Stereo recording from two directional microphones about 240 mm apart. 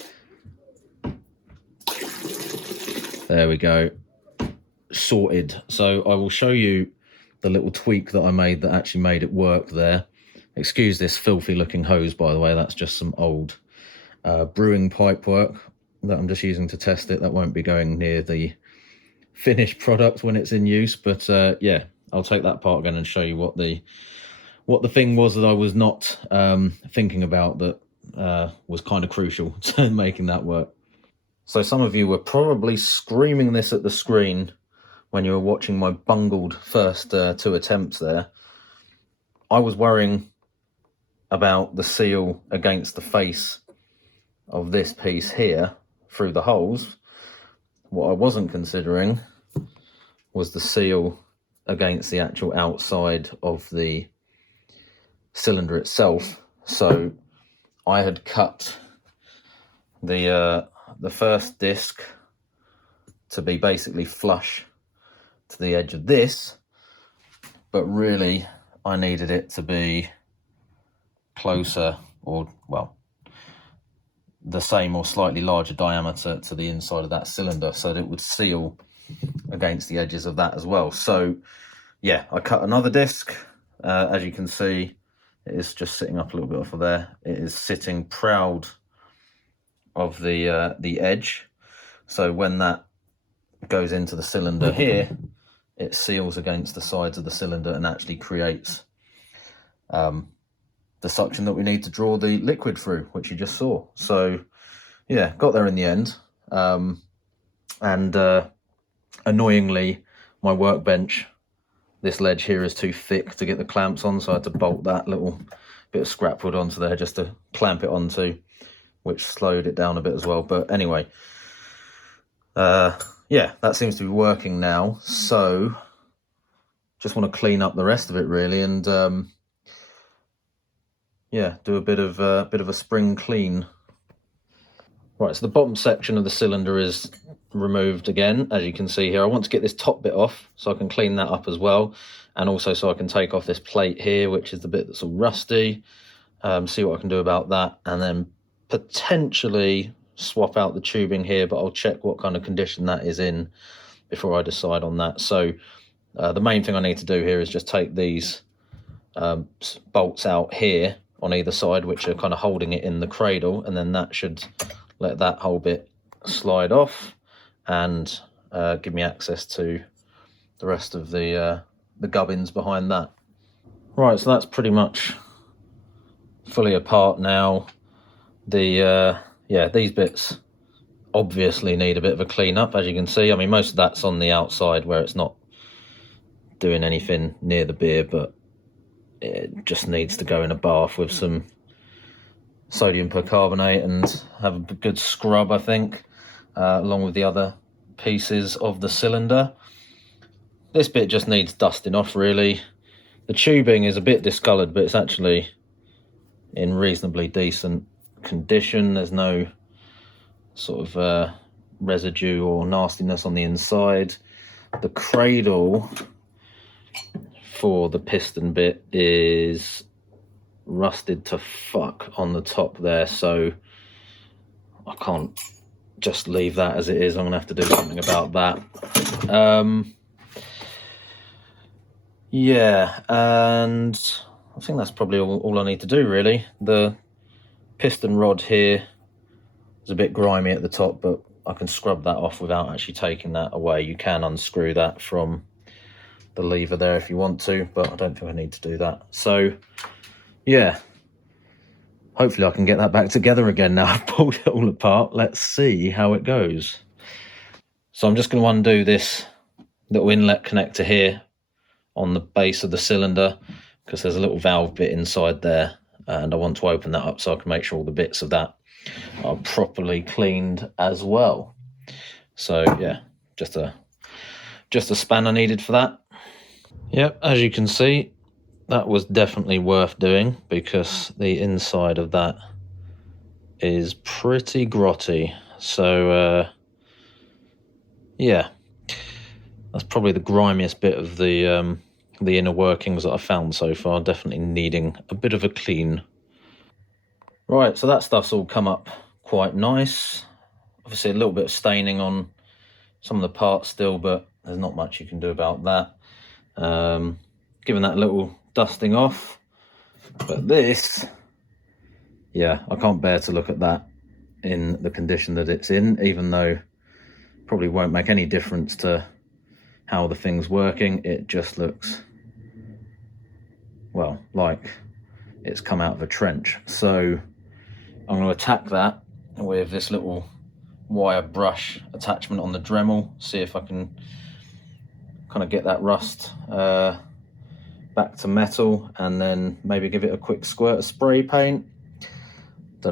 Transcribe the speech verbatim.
There we go. Sorted. So I will show you the little tweak that I made that actually made it work there. Excuse this filthy looking hose, by the way. That's just some old uh, brewing pipe work that I'm just using to test it. That won't be going near the finished product when it's in use, but uh, yeah, I'll take that part again and show you what the what the thing was that I was not um, thinking about that uh, was kind of crucial to making that work. So some of you were probably screaming this at the screen when you were watching my bungled first uh, two attempts there. I was worrying about the seal against the face of this piece here through the holes. What I wasn't considering was the seal against the actual outside of the cylinder itself. So I had cut the uh, the first disc to be basically flush to the edge of this, but really I needed it to be closer, or well, the same or slightly larger diameter to the inside of that cylinder so that it would seal against the edges of that as well. So yeah, I cut another disc. Uh, as you can see, it is just sitting up a little bit off of there. It is sitting proud of the uh, the edge, so when that goes into the cylinder here, it seals against the sides of the cylinder and actually creates um, the suction that we need to draw the liquid through, which you just saw. So yeah, got there in the end. Um, and uh, annoyingly, my workbench, this ledge here is too thick to get the clamps on, so I had to bolt that little bit of scrap wood onto there just to clamp it onto, which slowed it down a bit as well. But anyway, uh, yeah, that seems to be working now. So just want to clean up the rest of it really, and um, yeah, do a bit of a uh, bit of a spring clean. Right, so the bottom section of the cylinder is removed again, as you can see here. I want to get this top bit off so I can clean that up as well, and also so I can take off this plate here, which is the bit that's all rusty, um, see what I can do about that, and then potentially swap out the tubing here, but I'll check what kind of condition that is in before I decide on that. So uh, the main thing I need to do here is just take these um, bolts out here on either side, which are kind of holding it in the cradle, and then that should let that whole bit slide off and uh, give me access to the rest of the uh, the gubbins behind that. Right, so that's pretty much fully apart now. The uh, yeah, these bits obviously need a bit of a clean up, as you can see. I mean, most of that's on the outside where it's not doing anything near the beer, but it just needs to go in a bath with some sodium percarbonate and have a good scrub, I think, uh, along with the other pieces of the cylinder. This bit just needs dusting off, really. The tubing is a bit discoloured, but it's actually in reasonably decent condition. There's no sort of uh, residue or nastiness on the inside. The cradle for the piston bit is rusted to fuck on the top there, so I can't just leave that as it is. I'm gonna have to do something about that. Um, yeah, and I think that's probably all, all I need to do, really. The piston rod here is a bit grimy at the top, but I can scrub that off without actually taking that away. You can unscrew that from the lever there if you want to, but I don't think I need to do that. So yeah, hopefully I can get that back together again now I've pulled it all apart. Let's see how it goes. So I'm just going to undo this little inlet connector here on the base of the cylinder, because there's a little valve bit inside there, and I want to open that up so I can make sure all the bits of that are properly cleaned as well. So yeah, just a just a spanner needed for that. Yep, as you can see, that was definitely worth doing, because the inside of that is pretty grotty. So uh, yeah, that's probably the grimiest bit of the um, the inner workings that I've found so far. Definitely needing a bit of a clean. Right, so that stuff's all come up quite nice. Obviously a little bit of staining on some of the parts still, but there's not much you can do about that. Um, giving that a little dusting off. But this, yeah, I can't bear to look at that in the condition that it's in, even though probably won't make any difference to how the thing's working. It just looks, well, like it's come out of a trench. So I'm going to attack that with this little wire brush attachment on the Dremel, see if I can kind of get that rust uh, back to metal, and then maybe give it a quick squirt of spray paint.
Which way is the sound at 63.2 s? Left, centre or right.
Centre.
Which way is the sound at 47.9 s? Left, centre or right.
Centre.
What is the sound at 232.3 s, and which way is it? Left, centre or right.
Speech, centre.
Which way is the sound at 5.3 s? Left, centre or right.
Left.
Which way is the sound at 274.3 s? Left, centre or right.
Centre.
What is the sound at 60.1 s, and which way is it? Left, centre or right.
Speech, centre.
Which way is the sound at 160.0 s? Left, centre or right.
Centre.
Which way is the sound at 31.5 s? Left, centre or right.
Centre.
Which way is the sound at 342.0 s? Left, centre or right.
Centre.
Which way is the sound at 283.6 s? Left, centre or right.
Centre.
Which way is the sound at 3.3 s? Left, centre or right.
Left.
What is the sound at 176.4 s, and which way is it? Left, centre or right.
Speech, centre.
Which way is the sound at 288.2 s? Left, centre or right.
Centre.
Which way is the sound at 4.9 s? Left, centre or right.
Left.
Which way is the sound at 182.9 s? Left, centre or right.
Centre.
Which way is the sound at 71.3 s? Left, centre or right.
Centre.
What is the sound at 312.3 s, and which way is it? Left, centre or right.
Speech, centre.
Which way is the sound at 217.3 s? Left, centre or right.
Centre.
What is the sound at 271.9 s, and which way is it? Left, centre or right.
Clicking, centre.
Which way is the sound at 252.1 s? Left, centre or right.
Centre.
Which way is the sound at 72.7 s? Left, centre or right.
Centre.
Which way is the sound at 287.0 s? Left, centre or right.
Centre.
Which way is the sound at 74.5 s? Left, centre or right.
Centre.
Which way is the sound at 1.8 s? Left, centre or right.
Centre.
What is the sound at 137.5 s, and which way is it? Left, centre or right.
Speech, centre.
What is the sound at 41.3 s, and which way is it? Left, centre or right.
Speech, centre.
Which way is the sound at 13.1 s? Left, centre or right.
Left.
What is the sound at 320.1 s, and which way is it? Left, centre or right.
Speech, centre.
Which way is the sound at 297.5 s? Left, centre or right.
Centre.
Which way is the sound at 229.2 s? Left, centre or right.
Centre.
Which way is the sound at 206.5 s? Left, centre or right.
Centre.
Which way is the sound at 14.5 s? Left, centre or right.
Left.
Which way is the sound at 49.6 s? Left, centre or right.
Centre.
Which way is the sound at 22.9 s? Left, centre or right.
Left.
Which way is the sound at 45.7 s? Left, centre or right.
Centre.